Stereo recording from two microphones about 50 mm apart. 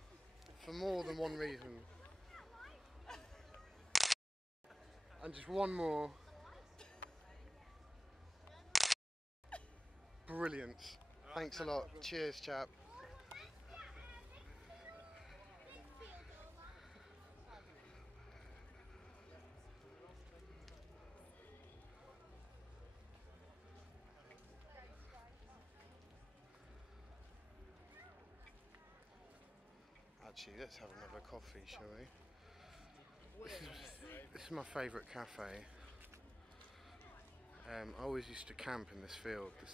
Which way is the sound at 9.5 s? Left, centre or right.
Left.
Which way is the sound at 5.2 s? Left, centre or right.
Right.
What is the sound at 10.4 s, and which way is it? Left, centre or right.
Speech, right.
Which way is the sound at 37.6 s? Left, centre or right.
Centre.